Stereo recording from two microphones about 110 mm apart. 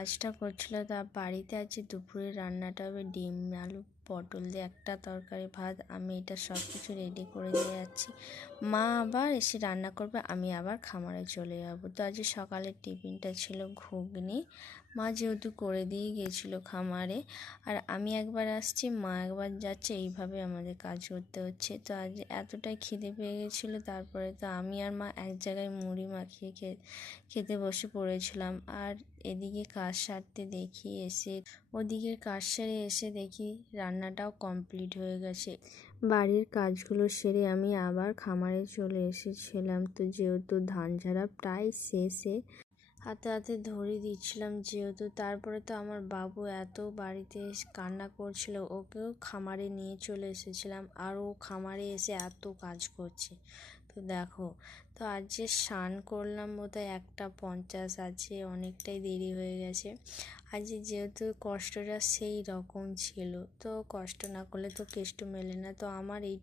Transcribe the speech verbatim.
কাজটা করছিল, তার বাড়িতে আছে দুপুরে রান্নাটা হবে ডিম আলু পটল দিয়ে একটা তরকারি ভাত। আমি এটা সব কিছু রেডি করে দিয়ে যাচ্ছি। মা আবার এসে রান্না করবে, আমি আবার খামারে চলে যাবো। তো আজ সকালের টিফিনটা ছিল ঘুগনি, মা যেহেতু করে দিয়ে গিয়েছিলো খামারে, আর আমি একবার আসছি মা একবার যাচ্ছে, এইভাবে আমাদের কাজ করতে হচ্ছে। তো আজ এতটাই খিদে পেয়ে গেছিলো, তারপরে তো আমি আর মা এক জায়গায় মুড়ি মাখিয়ে খে খেতে বসে পড়েছিলাম। আর এদিকে কাজ সারতে দেখি এসে ওদিকের কাজ সেরে এসে দেখি রান্নাটাও কমপ্লিট হয়ে গেছে। বাড়ির কাজগুলো সেরে আমি আবার খামারে চলে এসেছিলাম। তো যেহেতু ধান ঝাড়া প্রায় শেষে, হাতে হাতে ধরে দিচ্ছিলাম যেহেতু। তারপরে তো আমার বাবু এত বাড়িতে কান্না করছিল, ওকেও খামারে নিয়ে চলে এসেছিলাম, আর ও খামারে এসে এত কাজ করছে। তো দেখো, তো আজ যে স্নান করলাম বোধহয় একটা পঞ্চাশ আছে, অনেকটাই দেরি হয়ে গেছে। আজ যেহেতু কষ্টটা সেই রকম ছিল, তো কষ্ট না করলে তো কেষ্ট মেলে না। তো আমার এই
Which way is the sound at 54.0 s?
10° left (ahead or behind).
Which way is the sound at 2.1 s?
25° left (ahead or behind).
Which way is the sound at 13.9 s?
25° left (ahead or behind).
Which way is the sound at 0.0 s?
15° left (ahead or behind).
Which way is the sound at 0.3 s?
25° left (ahead or behind).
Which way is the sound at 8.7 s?
30° left (ahead or behind).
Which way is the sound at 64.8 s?
15° left (ahead or behind).